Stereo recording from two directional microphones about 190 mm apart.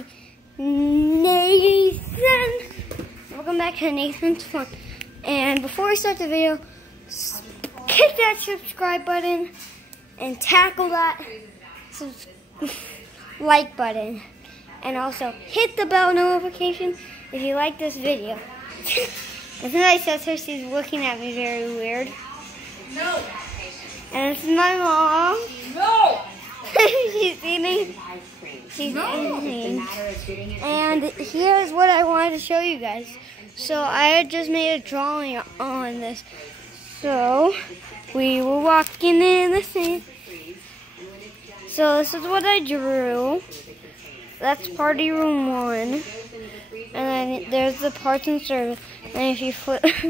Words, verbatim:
Nathan. Welcome back to Nathan's Fun. And before we start the video, hit that subscribe button and tackle that like button. And also hit the bell notification if you like this video. Isn't that sister? She's looking at me very weird. No. And this is my mom. No. She's eating. She's no. eating. And here's what I wanted to show you guys. So I had just made a drawing on this. So we were walking in the sand. So this is what I drew. That's party room one. And then there's the parts and service. And if you flip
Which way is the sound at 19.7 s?
Centre (ahead or behind).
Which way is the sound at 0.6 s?
15° left (ahead or behind).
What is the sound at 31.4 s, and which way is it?
A child's voice, 20° right (ahead or behind).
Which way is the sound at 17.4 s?
10° left (ahead or behind).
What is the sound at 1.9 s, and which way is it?
Child singing, 10° left (ahead or behind).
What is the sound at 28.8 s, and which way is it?
A woman's voice, 5° left (ahead or behind).